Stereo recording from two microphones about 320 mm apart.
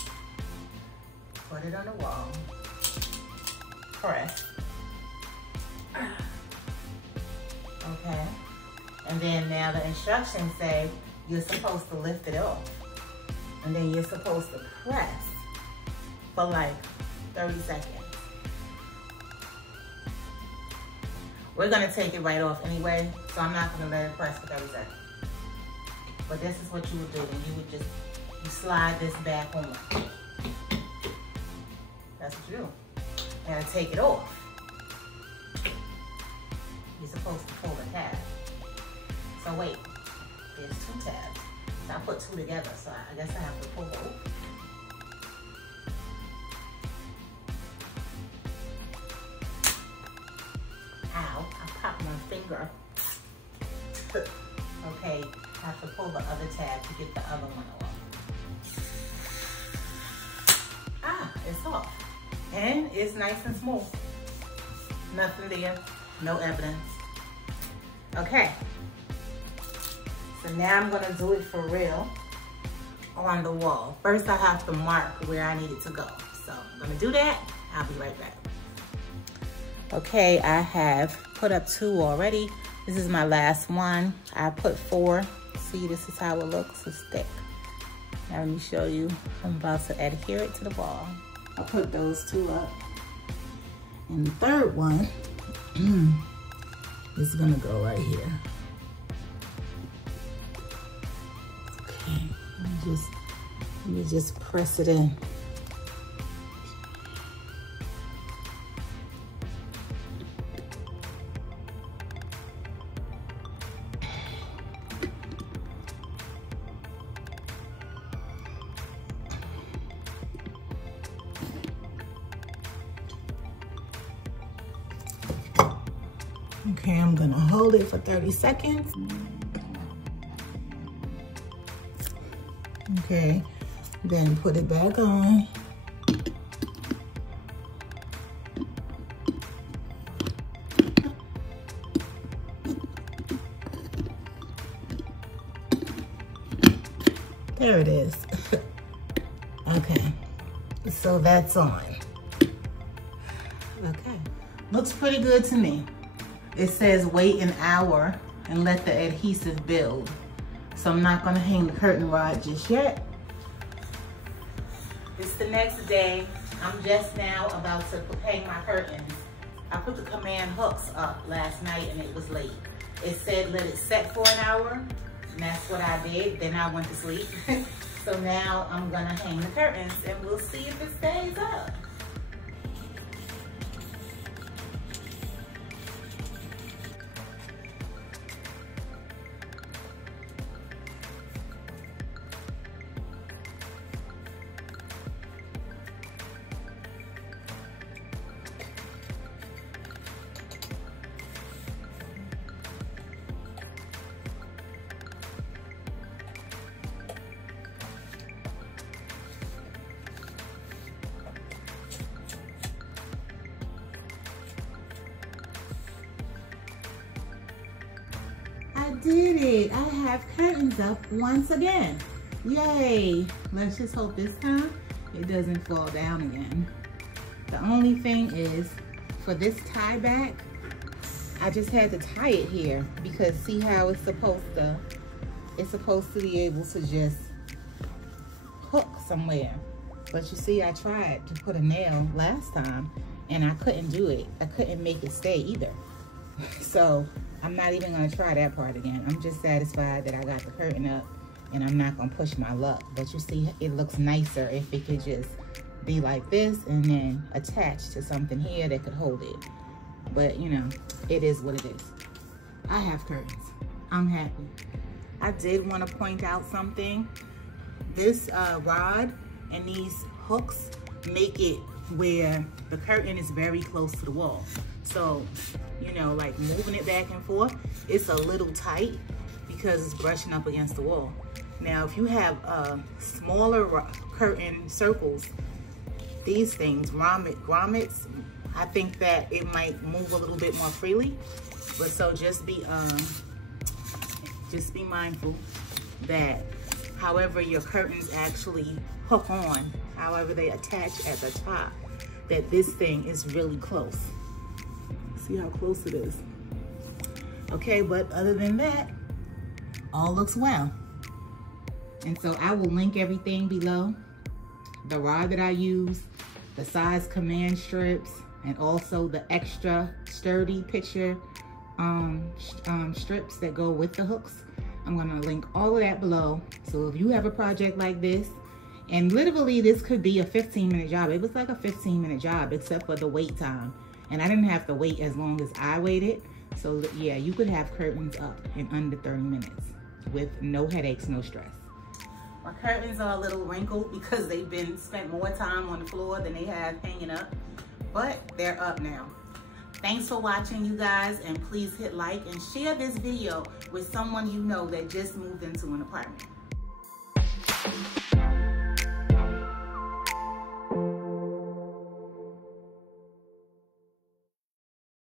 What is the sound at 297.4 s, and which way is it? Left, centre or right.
Speech, centre.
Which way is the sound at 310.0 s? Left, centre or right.
Centre.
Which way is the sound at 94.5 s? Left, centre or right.
Centre.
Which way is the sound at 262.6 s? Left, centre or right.
Right.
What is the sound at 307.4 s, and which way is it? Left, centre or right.
Speech, centre.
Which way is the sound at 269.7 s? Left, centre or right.
Centre.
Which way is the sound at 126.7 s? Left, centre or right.
Centre.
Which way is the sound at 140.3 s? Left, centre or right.
Centre.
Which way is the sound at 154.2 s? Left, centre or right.
Centre.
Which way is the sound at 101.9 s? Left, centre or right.
Centre.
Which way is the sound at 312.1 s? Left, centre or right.
Centre.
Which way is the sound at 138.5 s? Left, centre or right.
Centre.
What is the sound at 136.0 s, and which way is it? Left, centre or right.
Music, centre.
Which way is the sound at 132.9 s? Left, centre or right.
Centre.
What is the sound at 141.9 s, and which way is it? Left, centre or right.
Music, centre.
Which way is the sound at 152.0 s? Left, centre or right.
Centre.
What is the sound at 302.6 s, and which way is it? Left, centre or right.
Speech, centre.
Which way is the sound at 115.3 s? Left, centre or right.
Centre.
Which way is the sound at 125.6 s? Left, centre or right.
Centre.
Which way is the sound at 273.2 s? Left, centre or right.
Centre.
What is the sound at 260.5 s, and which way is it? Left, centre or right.
A woman's voice, centre.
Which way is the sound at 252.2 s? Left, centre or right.
Centre.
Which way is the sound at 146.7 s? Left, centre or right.
Centre.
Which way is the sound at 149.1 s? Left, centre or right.
Centre.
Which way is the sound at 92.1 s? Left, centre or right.
Centre.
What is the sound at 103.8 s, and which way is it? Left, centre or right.
Speech, centre.